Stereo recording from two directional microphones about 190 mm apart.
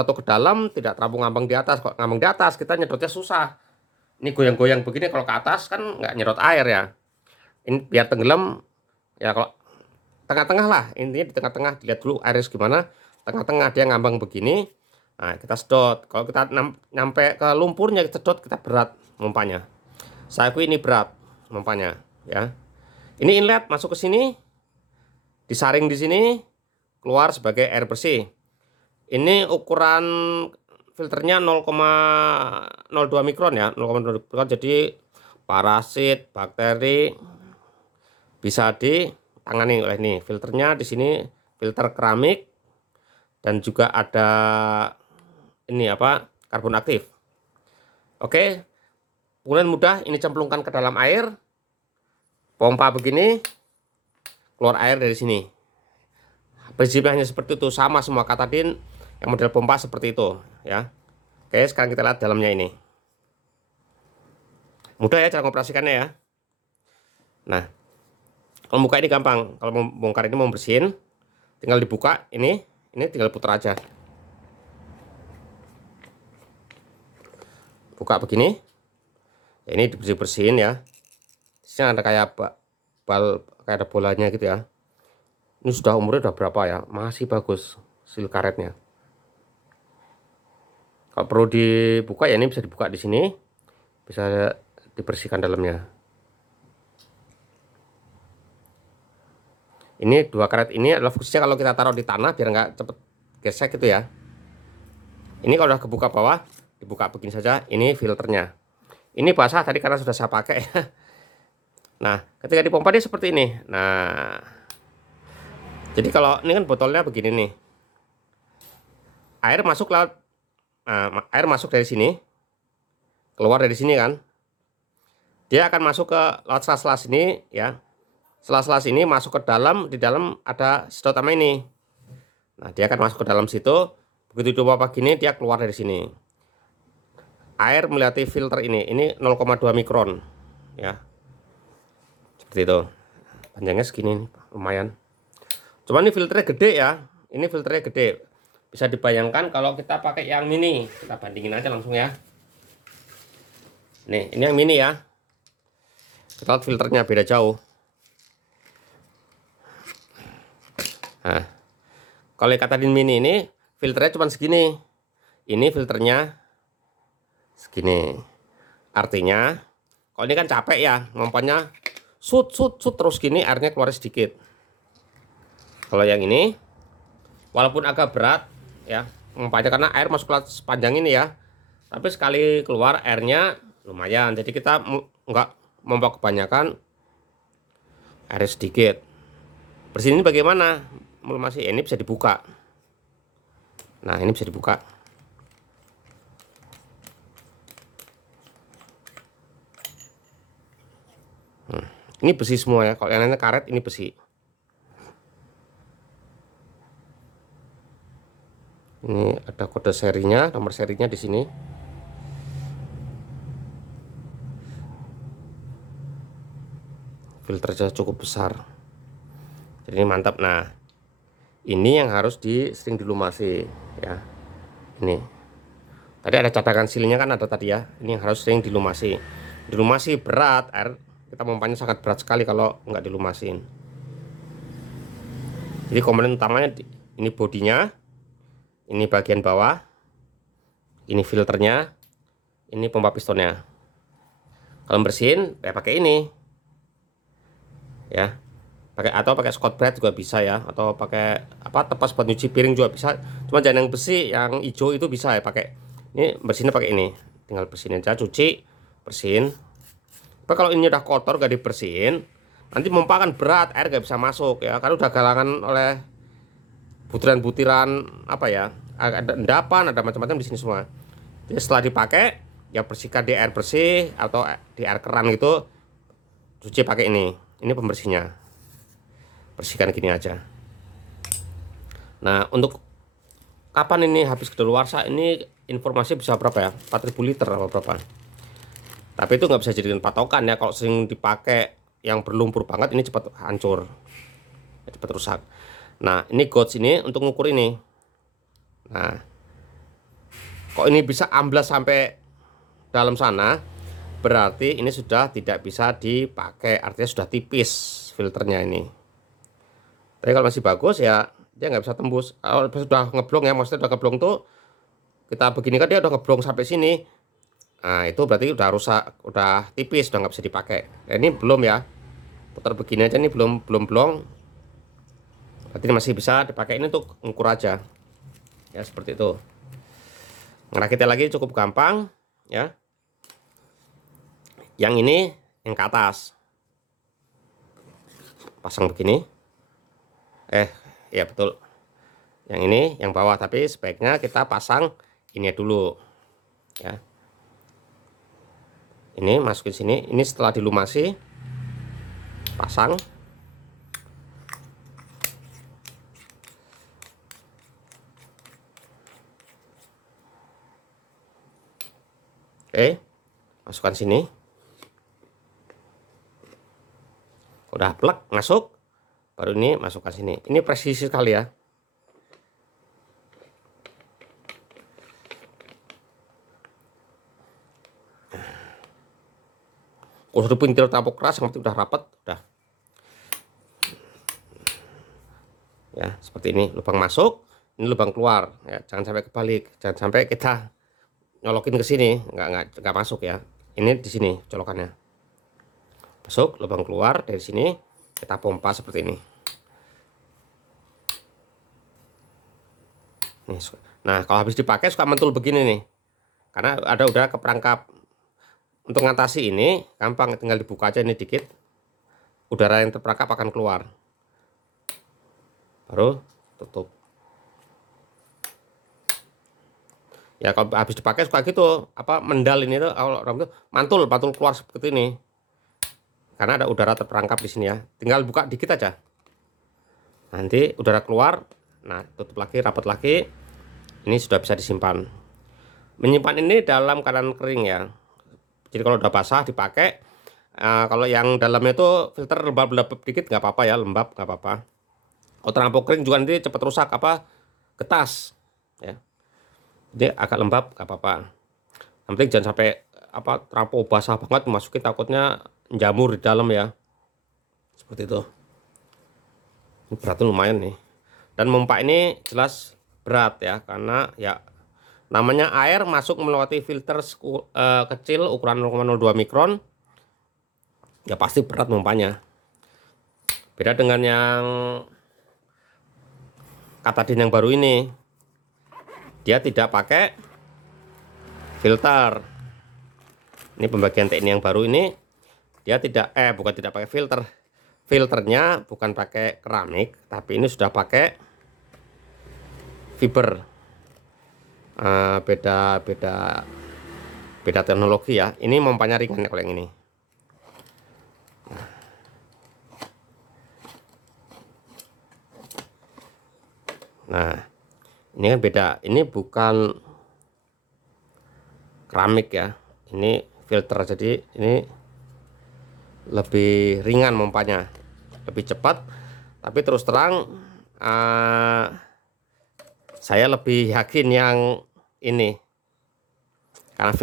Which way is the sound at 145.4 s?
25° right (ahead or behind).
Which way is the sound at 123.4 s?
30° right (ahead or behind).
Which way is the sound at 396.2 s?
35° right (ahead or behind).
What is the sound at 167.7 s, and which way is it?
Speech, 15° right (ahead or behind).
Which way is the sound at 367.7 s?
35° right (ahead or behind).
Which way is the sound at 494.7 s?
35° right (ahead or behind).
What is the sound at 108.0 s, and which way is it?
Speech, 15° right (ahead or behind).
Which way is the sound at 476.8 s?
30° right (ahead or behind).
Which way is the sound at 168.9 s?
30° right (ahead or behind).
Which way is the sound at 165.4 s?
30° right (ahead or behind).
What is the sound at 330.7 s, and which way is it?
Speech, 30° right (ahead or behind).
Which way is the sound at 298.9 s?
35° right (ahead or behind).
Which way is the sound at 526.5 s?
30° right (ahead or behind).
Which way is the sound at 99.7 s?
10° right (ahead or behind).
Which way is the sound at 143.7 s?
25° right (ahead or behind).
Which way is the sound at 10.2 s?
25° right (ahead or behind).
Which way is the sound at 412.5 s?
35° right (ahead or behind).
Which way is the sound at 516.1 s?
30° right (ahead or behind).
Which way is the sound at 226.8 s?
25° right (ahead or behind).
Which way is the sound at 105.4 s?
30° right (ahead or behind).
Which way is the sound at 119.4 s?
25° right (ahead or behind).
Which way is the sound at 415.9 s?
35° right (ahead or behind).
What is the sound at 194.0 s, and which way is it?
Speech, 35° right (ahead or behind).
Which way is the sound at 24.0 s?
25° right (ahead or behind).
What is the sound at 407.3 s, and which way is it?
Speech, 30° right (ahead or behind).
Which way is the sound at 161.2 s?
35° right (ahead or behind).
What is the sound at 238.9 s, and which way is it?
Speech, 35° right (ahead or behind).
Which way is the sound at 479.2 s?
30° right (ahead or behind).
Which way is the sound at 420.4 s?
35° right (ahead or behind).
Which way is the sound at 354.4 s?
Centre (ahead or behind).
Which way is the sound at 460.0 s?
40° right (ahead or behind).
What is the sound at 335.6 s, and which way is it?
Speech, 30° right (ahead or behind).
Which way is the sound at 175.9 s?
40° right (ahead or behind).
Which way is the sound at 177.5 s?
35° right (ahead or behind).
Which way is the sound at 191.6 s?
35° right (ahead or behind).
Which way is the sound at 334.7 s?
35° right (ahead or behind).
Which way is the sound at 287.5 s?
30° right (ahead or behind).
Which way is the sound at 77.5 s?
20° right (ahead or behind).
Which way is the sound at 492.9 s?
35° right (ahead or behind).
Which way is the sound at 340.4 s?
35° right (ahead or behind).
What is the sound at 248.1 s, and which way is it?
Speech, 30° right (ahead or behind).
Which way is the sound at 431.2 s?
30° right (ahead or behind).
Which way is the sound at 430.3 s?
35° right (ahead or behind).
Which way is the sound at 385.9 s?
30° right (ahead or behind).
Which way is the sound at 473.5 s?
35° right (ahead or behind).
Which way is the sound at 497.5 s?
35° right (ahead or behind).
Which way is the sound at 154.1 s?
35° right (ahead or behind).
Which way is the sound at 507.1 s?
35° right (ahead or behind).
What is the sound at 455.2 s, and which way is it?
Speech, 35° right (ahead or behind).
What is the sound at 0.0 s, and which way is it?
Speech, 25° right (ahead or behind).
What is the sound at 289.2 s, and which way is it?
Speech, 30° right (ahead or behind).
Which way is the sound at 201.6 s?
35° right (ahead or behind).